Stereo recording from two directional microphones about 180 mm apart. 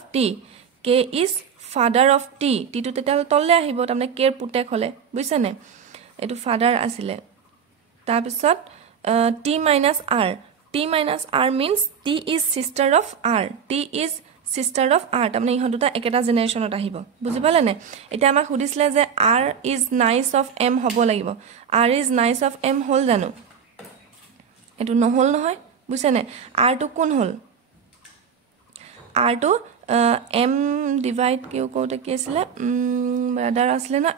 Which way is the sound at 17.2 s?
35° right (ahead or behind).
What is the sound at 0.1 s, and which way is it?
A woman's voice, 35° right (ahead or behind).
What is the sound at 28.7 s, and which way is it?
A woman's voice, 35° right (ahead or behind).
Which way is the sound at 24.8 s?
40° right (ahead or behind).